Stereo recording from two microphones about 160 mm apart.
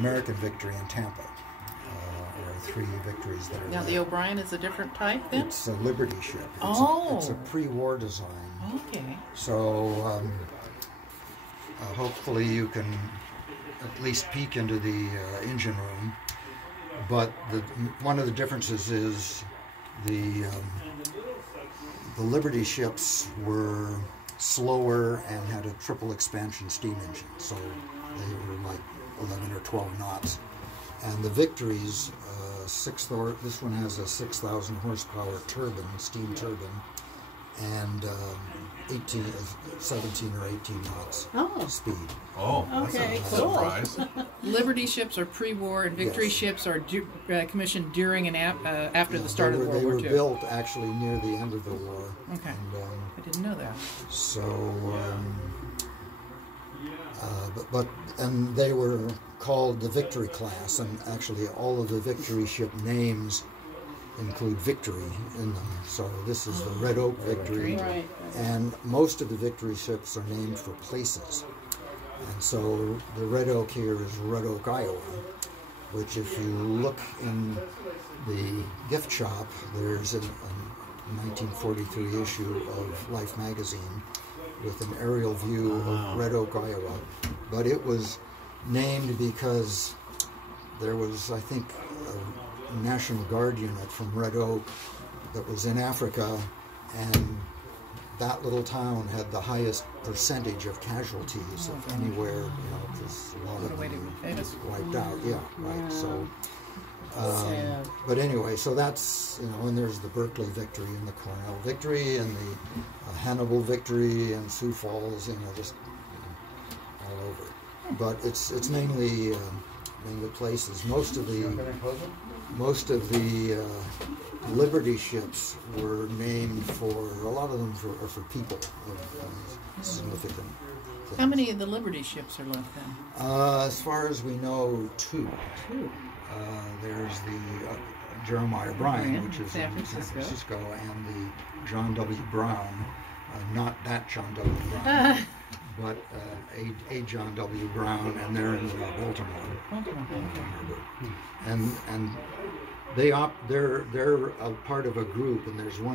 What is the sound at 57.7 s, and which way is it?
Speech, 20° right (ahead or behind).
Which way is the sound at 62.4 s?
10° right (ahead or behind).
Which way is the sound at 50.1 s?
15° right (ahead or behind).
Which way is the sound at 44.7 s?
60° right (ahead or behind).